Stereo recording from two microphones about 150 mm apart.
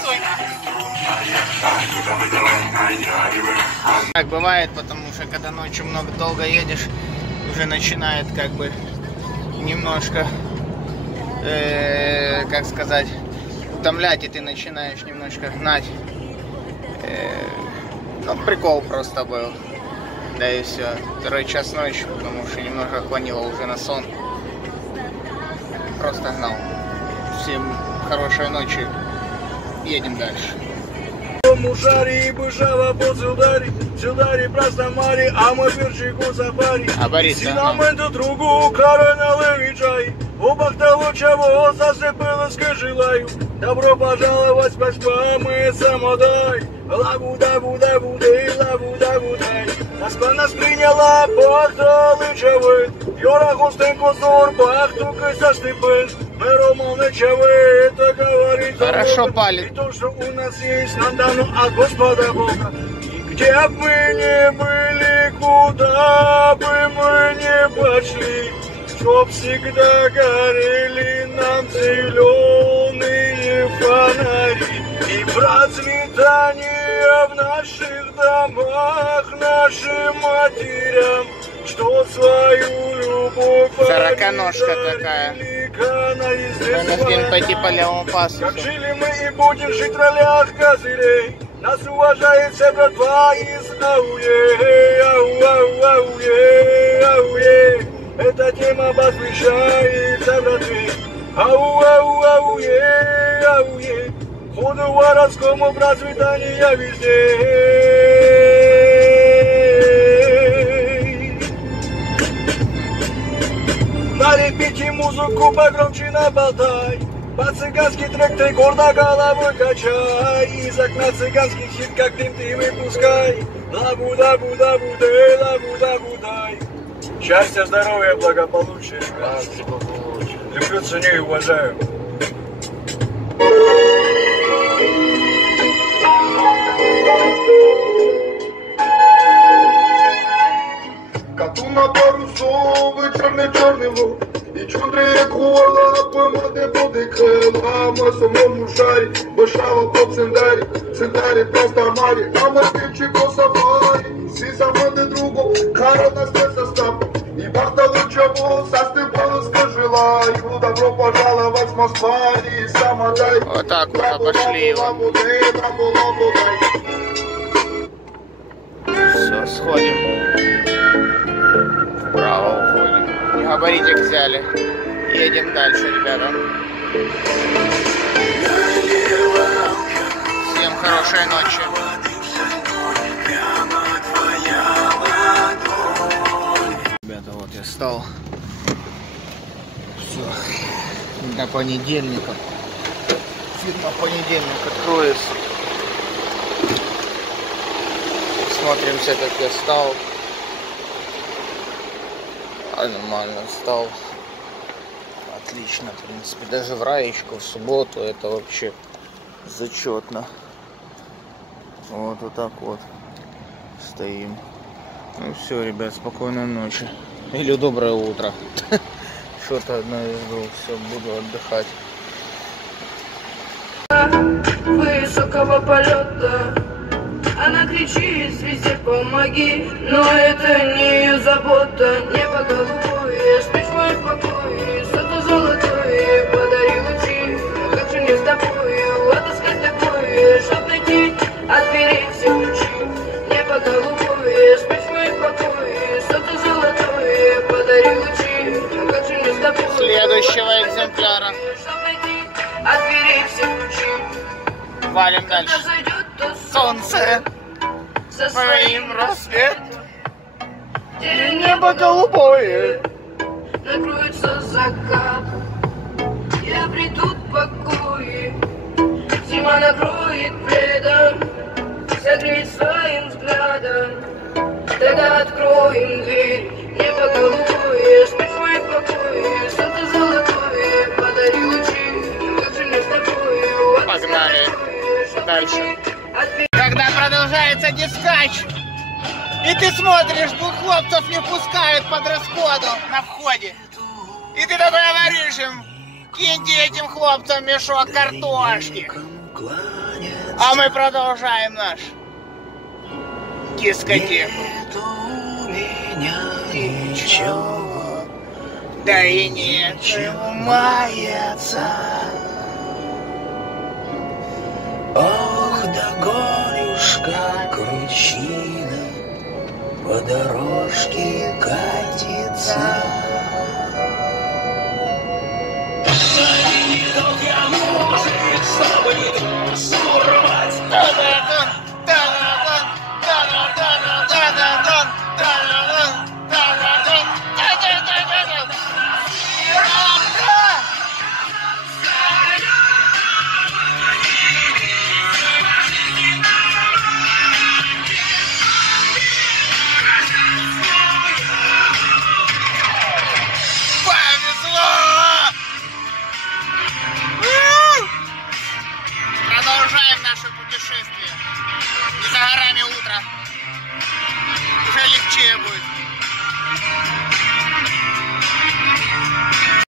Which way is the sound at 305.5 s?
Centre (ahead or behind).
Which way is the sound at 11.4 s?
Centre (ahead or behind).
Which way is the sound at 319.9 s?
35° right (ahead or behind).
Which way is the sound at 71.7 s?
5° right (ahead or behind).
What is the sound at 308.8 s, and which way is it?
Speech, centre (ahead or behind).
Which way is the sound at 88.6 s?
Centre (ahead or behind).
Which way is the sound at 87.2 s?
30° left (ahead or behind).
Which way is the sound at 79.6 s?
Centre (ahead or behind).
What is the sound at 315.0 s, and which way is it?
Music, 70° right (ahead or behind).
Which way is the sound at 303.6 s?
Centre (ahead or behind).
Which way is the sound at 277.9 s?
Centre (ahead or behind).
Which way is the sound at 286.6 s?
5° left (ahead or behind).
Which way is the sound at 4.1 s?
Centre (ahead or behind).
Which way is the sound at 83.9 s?
20° left (ahead or behind).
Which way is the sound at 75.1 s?
Centre (ahead or behind).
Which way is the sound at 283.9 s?
20° left (ahead or behind).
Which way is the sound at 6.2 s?
5° left (ahead or behind).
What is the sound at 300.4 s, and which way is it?
Speech, centre (ahead or behind).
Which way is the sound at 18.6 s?
5° right (ahead or behind).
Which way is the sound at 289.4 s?
Centre (ahead or behind).